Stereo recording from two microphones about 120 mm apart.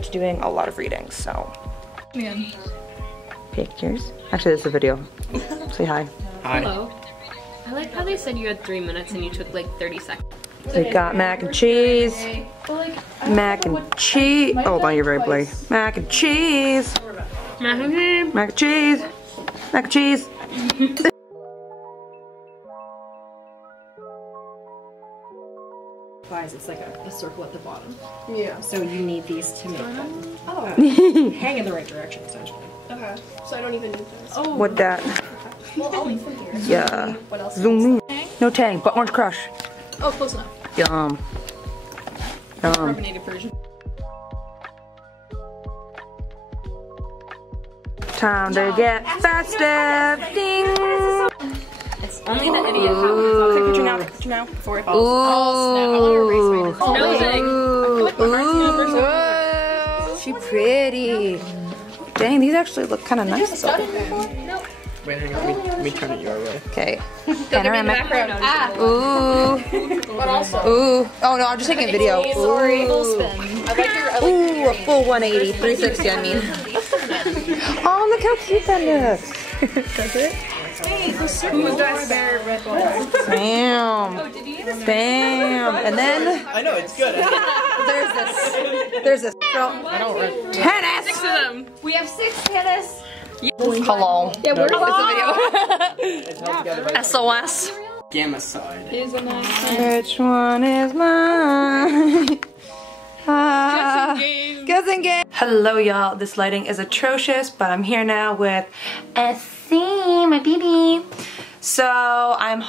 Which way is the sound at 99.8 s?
Centre (ahead or behind).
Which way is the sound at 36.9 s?
25° left (ahead or behind).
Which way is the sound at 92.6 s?
40° left (ahead or behind).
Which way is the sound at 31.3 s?
10° right (ahead or behind).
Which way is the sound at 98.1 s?
20° right (ahead or behind).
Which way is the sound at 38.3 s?
10° left (ahead or behind).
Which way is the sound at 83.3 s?
5° right (ahead or behind).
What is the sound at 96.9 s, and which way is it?
Speech, 10° left (ahead or behind).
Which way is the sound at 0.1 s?
Centre (ahead or behind).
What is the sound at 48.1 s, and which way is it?
Speech, 10° left (ahead or behind).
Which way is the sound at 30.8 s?
5° left (ahead or behind).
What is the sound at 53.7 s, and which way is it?
Speech, 20° right (ahead or behind).